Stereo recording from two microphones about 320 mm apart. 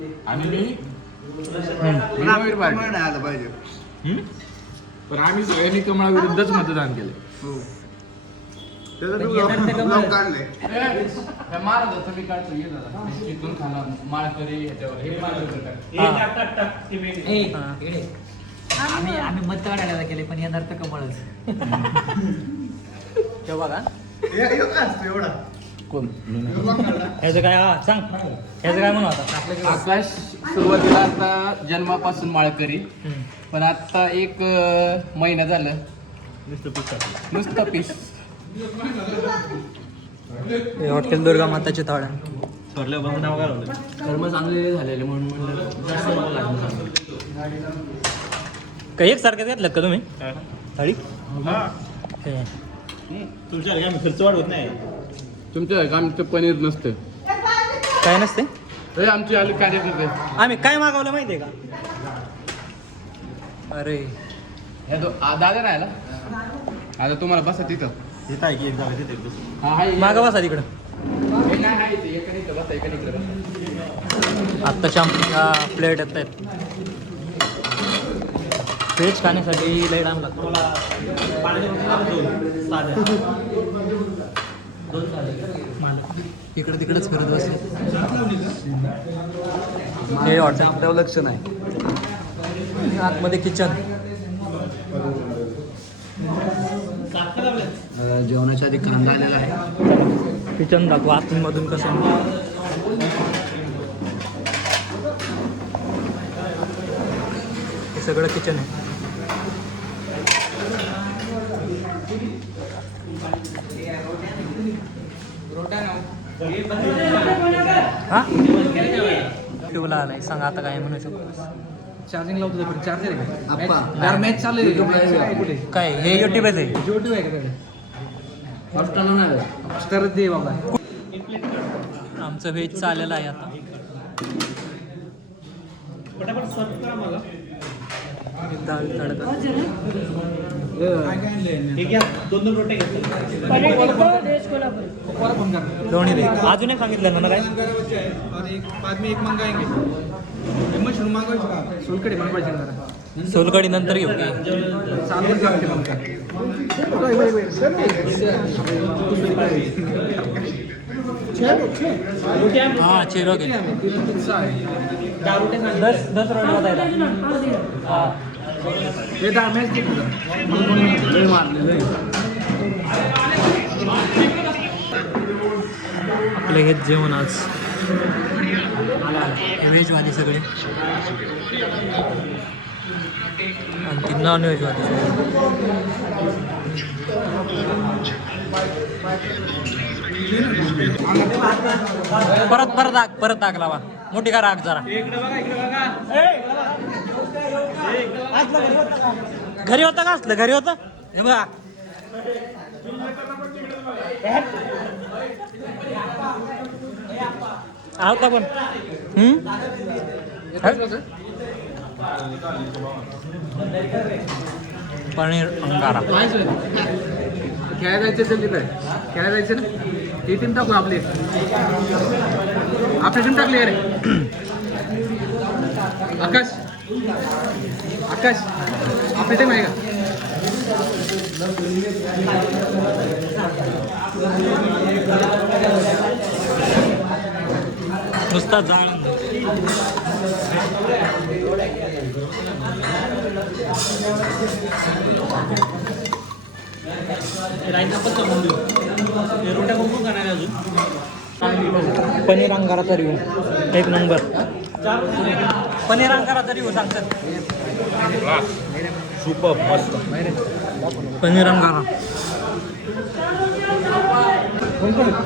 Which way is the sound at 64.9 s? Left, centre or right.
Right.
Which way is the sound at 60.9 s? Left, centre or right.
Right.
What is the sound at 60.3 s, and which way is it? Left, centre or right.
A man's voice, centre.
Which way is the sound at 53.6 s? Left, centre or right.
Centre.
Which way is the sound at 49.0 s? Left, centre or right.
Centre.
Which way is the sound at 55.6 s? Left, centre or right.
Centre.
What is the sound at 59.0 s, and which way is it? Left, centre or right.
A man's voice, centre.